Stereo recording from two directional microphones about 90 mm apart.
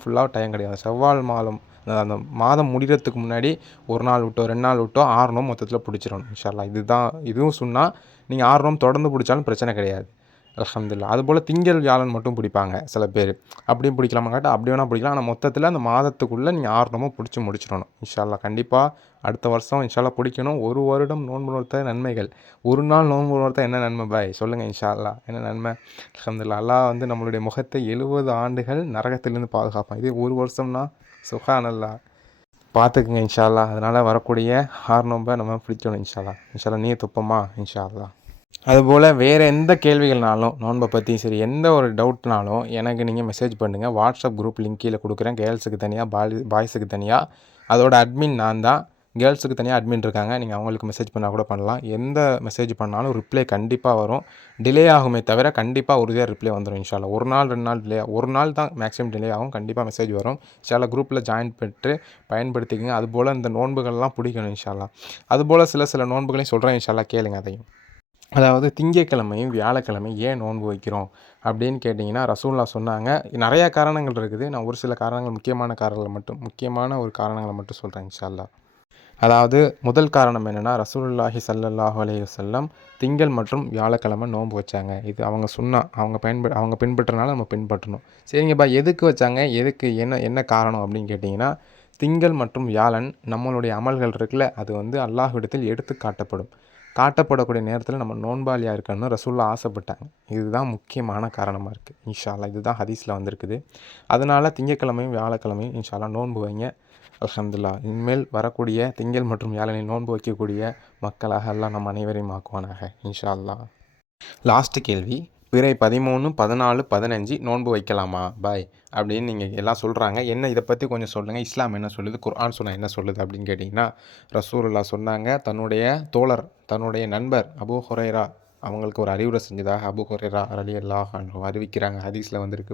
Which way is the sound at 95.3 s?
40° left (ahead or behind).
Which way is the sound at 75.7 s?
60° left (ahead or behind).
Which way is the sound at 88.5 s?
50° left (ahead or behind).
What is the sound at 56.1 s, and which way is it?
Speech, 30° left (ahead or behind).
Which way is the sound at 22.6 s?
55° left (ahead or behind).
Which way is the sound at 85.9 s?
90° left.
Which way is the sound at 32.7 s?
55° left (ahead or behind).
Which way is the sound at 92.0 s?
25° left (ahead or behind).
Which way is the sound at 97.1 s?
45° left (ahead or behind).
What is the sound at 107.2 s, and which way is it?
Speech, 50° left (ahead or behind).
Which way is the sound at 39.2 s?
25° left (ahead or behind).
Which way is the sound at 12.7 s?
40° left (ahead or behind).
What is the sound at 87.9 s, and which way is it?
Speech, 55° left (ahead or behind).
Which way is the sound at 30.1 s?
30° left (ahead or behind).